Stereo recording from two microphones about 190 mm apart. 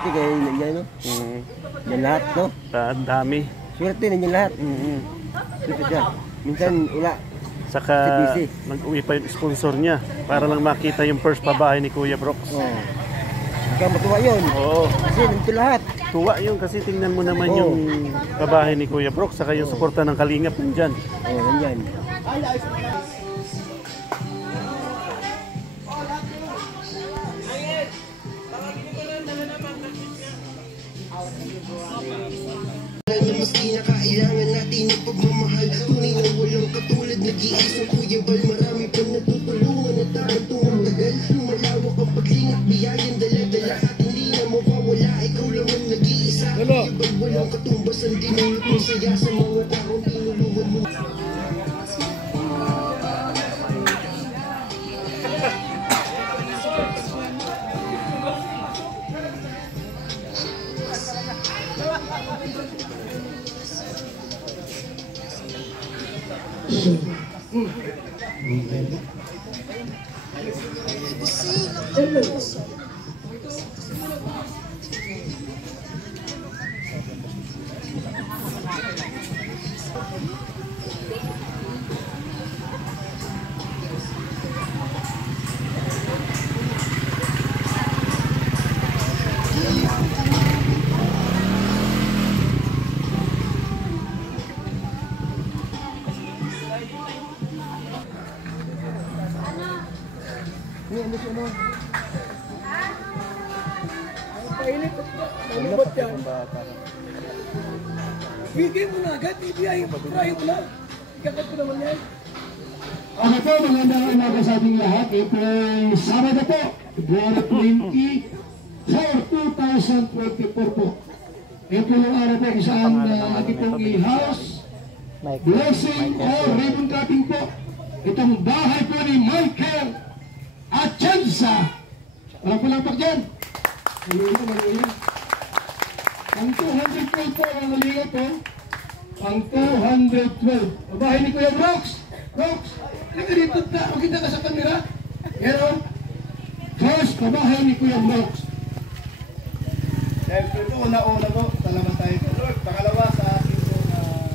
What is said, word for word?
Sige, nandiyan no? Mm. Yan lahat no? Ang dami. Swerte nandiyan lahat. Mm-hmm. Swerte siya. Minsan wala. Saka nag-uwi pa yung sponsor niya para lang makita yung first pabahay ni Kuya Brooks. Oo. Hindi matuwa yun. Oo. Kasi nandito lahat. Tuwa yun kasi tingnan mo naman oo. Yung pabahay ni Kuya Brooks saka yung suporta ng Kalingap nandyan. Oo, nandyan. Mas kinakailangan natin ang pagmamahal. Tunay na walang katulad, nag-iisang Kuya Bal. Marami pa natutulungan at ang tumatagal. Lumalawak ang paglingat, biyayan dala-dala ating linya. Mawawala, ikaw lang ang nag-iisa. Kuya Bal, walang katumbasan, dinulot mo saya sa mga taong tinulungan mo. Ini ini semua. Apa ini? Malibot yan. Bigay mo na agad, ibiyahin mo na. Ikakat ko naman yan. Okay po, magandang umaga sa ating lahat. Ito ay Sabado po, February twenty-four, two thousand twenty-four po. Ito yung araw po isang uh, ating pong i-house blessing or ribbon cutting po. Itong bahay po ni Michael Atienza. Walang palapak dyan. Maluya, maluya. Ang two hundred twelve po ang naligat po. Ang two hundred twelve. Babahay ni Kuya Brooks. Brooks, halika dito na. Makita ka sa kamera. Pero, first, babahay ni Kuya Brooks. Siyempre po, una-una po. Salamat tayo. Pangalawa sa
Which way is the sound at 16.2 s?
10° left (ahead or behind).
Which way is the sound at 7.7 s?
5° left (ahead or behind).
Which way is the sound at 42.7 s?
50° left (ahead or behind).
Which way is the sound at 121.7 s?
65° left (ahead or behind).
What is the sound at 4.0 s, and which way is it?
Speech, 20° left (ahead or behind).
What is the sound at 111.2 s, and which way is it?
A woman's voice, 75° left (ahead or behind).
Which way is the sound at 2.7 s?
5° left (ahead or behind).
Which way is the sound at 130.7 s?
60° left (ahead or behind).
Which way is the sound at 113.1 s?
60° left (ahead or behind).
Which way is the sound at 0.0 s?
Centre (ahead or behind).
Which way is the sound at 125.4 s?
60° left (ahead or behind).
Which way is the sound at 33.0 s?
50° left (ahead or behind).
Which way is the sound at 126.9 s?
60° left (ahead or behind).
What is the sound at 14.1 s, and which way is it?
Speech, 15° left (ahead or behind).